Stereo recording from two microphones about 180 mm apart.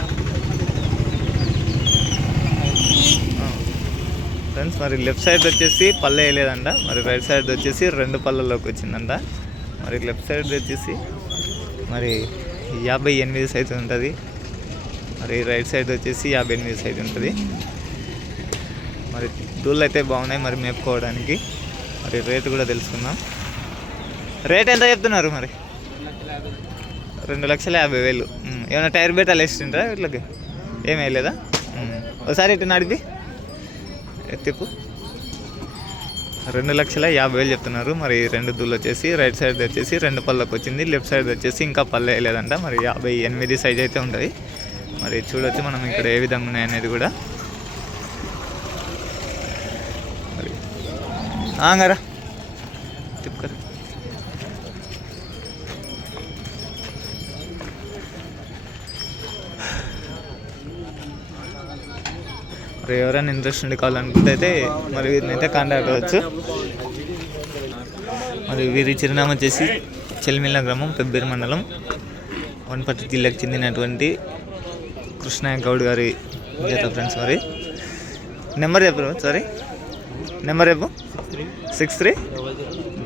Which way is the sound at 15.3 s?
Centre (ahead or behind).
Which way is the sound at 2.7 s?
55° right (ahead or behind).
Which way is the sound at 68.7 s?
5° right (ahead or behind).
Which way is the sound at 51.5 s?
5° right (ahead or behind).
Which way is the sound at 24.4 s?
Centre (ahead or behind).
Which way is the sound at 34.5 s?
Centre (ahead or behind).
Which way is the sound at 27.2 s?
Centre (ahead or behind).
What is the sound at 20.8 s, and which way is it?
Speech, 10° left (ahead or behind).